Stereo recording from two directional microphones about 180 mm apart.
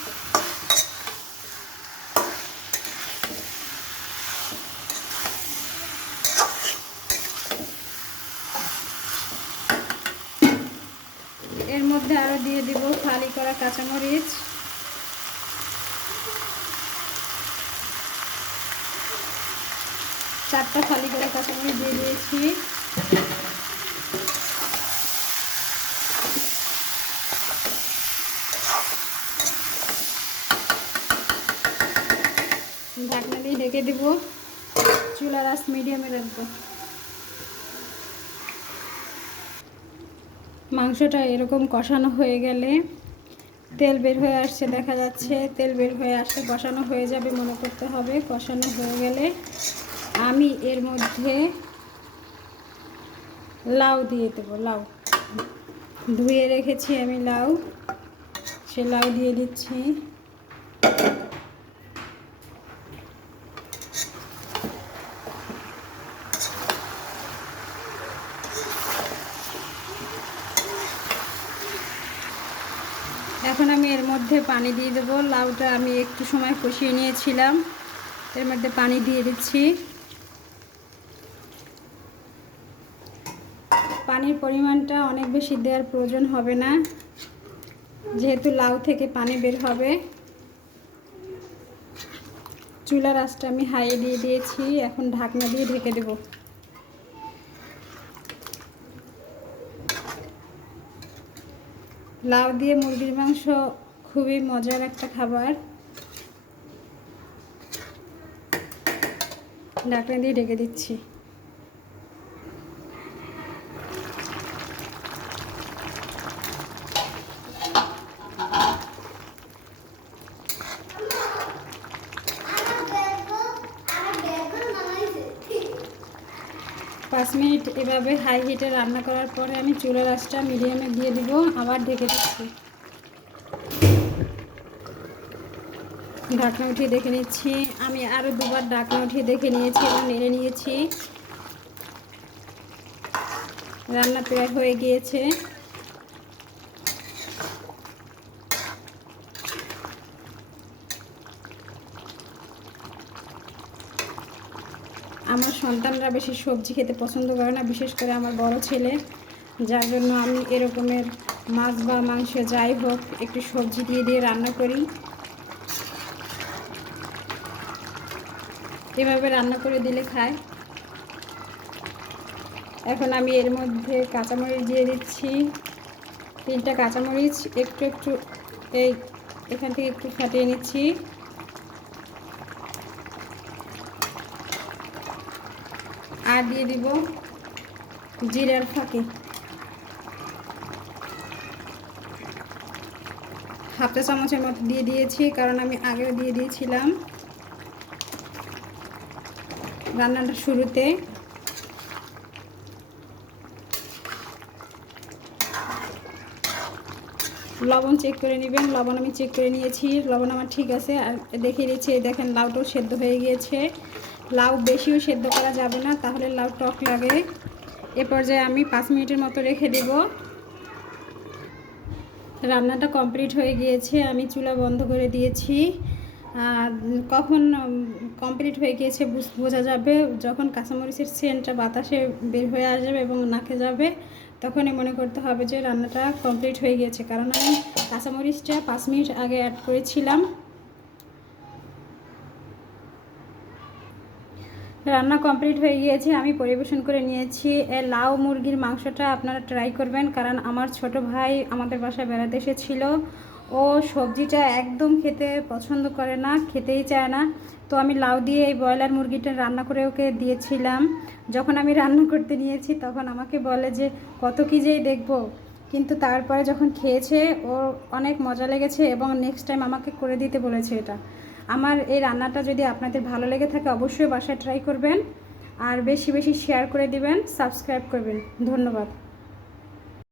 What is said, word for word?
এর মধ্যে আরো দিয়ে দিব ফালি করা কাঁচামরিচ, চারটা ফালি করা কাঁচামরিচ দিয়ে দিয়েছি। ঢাকনা দিয়ে ঢেকে দিব, চুলার আঁচ মিডিয়ামে রাখবো। মাংসটা এরকম কষানো হয়ে গেলে তেল বের হয়ে আসছে, দেখা যাচ্ছে তেল বের হয়ে আসছে, কষানো হয়ে যাবে মনে করতে হবে। কষানো হয়ে গেলে আমি এর মধ্যে লাউ দিয়ে দেবো। লাউ ধুয়ে রেখেছি আমি, লাউ সে লাউ দিয়ে দিচ্ছি। এখন আমি এর মধ্যে পানি দিয়ে দেবো। লাউটা আমি একটু সময় কষিয়ে নিয়েছিলাম, এর মধ্যে পানি দিয়ে দিচ্ছি। পানির পরিমাণটা অনেক বেশি দেওয়ার প্রয়োজন হবে না, যেহেতু লাউ থেকে পানি বের হবে। চুলার আঁচটা আমি হাইয়ে দিয়ে দিয়েছি, এখন ঢাকনা দিয়ে ঢেকে দেব। লাউ দিয়ে মুরগির মাংস খুবই মজার একটা খাবার। ঢাকনা দিয়ে ঢেকে দিচ্ছি। পাঁচ মিনিট এভাবে হাই হিটে রান্না করার পরে আমি চুলার আঁচটা মিডিয়ামে দিয়ে দিব, আবার ঢেকে দিচ্ছি। ঢাকনা উঠিয়ে দেখে নিচ্ছি, আমি আরও দুবার ঢাকনা উঠিয়ে দেখে নিয়েছি এবং নেড়ে নিয়েছি। রান্না প্রায় হয়ে গিয়েছে। আমার সন্তানরা বেশি সবজি খেতে পছন্দ করে না, বিশেষ করে আমার বড় ছেলে, যার জন্য আমি এরকমের মাছ বা মাংস যাই হোক একটু সবজি দিয়ে দিয়ে রান্না করি। এভাবে রান্না করে দিলে খায়। এখন আমি এর মধ্যে কাঁচামরিচ দিয়ে দিচ্ছি, তিনটা কাঁচামরিচ একটু একটু এই এখান থেকে একটু ফাটিয়ে নিচ্ছি। আর দিয়ে দিব জিরার ফাঁকি, হাফ চা চামচের মতো দিয়ে দিয়েছি, কারণ আমি আগেও দিয়ে দিয়েছিলাম রান্নাটা শুরুতে। লবণ চেক করে নেবেন, লবণ আমি চেক করে নিয়েছি, লবণ আমার ঠিক আছে। আর দেখিয়ে দিচ্ছি, দেখেন লাউটাও সেদ্ধ হয়ে গিয়েছে। লাউ বেশিও সেদ্ধ করা যাবে না, তাহলে লাউ টক লাগে। এ পর্যায়ে আমি পাঁচ মিনিটের মতো রেখে দেব। রান্নাটা কমপ্লিট হয়ে গিয়েছে, আমি চুলা বন্ধ করে দিয়েছি। কখন কমপ্লিট হয়ে গিয়েছে বোঝা যাবে, যখন কাঁচামরিচের সেন্টটা বাতাসে বের হয়ে আসবে এবং নাকে যাবে, তখনই মনে করতে হবে যে রান্নাটা কমপ্লিট হয়ে গিয়েছে। কারণ আমি কাঁচামরিচটা পাঁচ মিনিট আগে অ্যাড করেছিলাম। রান্না কমপ্লিট হয়ে গিয়েছে, আমি পরিবেশন করে নিয়েছি। লাউ মুরগির মাংসটা আপনারা ট্রাই করবেন, কারণ আমার ছোট ভাই আমাদের বাসায় বেড়াতে এসেছিল, ও সবজিটা একদম খেতে পছন্দ করে না, খেতেই চায় না। তো আমি লাউ দিয়ে এই ব্রয়লার মুরগিটা রান্না করে ওকে দিয়েছিলাম। যখন আমি রান্না করতে নিয়েছি তখন আমাকে বলে যে কত কি যেই দেখবো, কিন্তু তারপরে যখন খেয়েছে ওর অনেক মজা লেগেছে এবং নেক্সট টাইম আমাকে করে দিতে বলেছে এটা। আমার এই রান্নাটা যদি আপনাদের ভালো লেগে থাকে অবশ্যই বাসায় ট্রাই করবেন, আর বেশি বেশি শেয়ার করে দিবেন, সাবস্ক্রাইব করবেন। ধন্যবাদ।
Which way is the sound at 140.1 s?
40° left (ahead or behind).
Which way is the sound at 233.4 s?
40° left (ahead or behind).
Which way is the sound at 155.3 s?
40° left (ahead or behind).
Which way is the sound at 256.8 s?
10° left (ahead or behind).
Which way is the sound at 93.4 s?
35° left (ahead or behind).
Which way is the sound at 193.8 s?
60° left (ahead or behind).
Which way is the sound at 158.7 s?
5° right (ahead or behind).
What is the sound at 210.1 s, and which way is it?
A woman's voice, 40° left (ahead or behind).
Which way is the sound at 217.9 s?
55° left (ahead or behind).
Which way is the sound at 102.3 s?
40° left (ahead or behind).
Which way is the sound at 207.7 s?
40° left (ahead or behind).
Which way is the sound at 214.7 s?
40° left (ahead or behind).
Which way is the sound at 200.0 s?
45° left (ahead or behind).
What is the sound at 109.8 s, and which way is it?
Speech, 50° left (ahead or behind).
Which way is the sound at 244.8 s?
10° left (ahead or behind).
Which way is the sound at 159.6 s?
40° left (ahead or behind).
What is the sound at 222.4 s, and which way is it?
A woman's voice, 45° left (ahead or behind).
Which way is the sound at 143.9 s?
40° left (ahead or behind).